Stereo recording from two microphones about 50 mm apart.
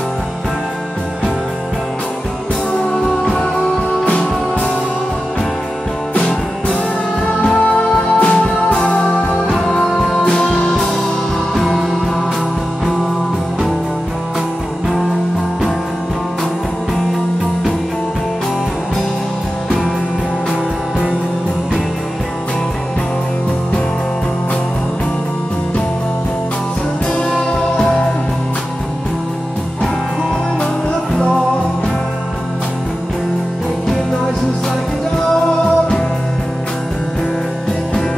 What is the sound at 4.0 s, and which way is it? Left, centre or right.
Music, centre.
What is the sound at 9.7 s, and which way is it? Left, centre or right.
Music, centre.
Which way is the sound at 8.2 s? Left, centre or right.
Left.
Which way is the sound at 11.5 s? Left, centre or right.
Centre.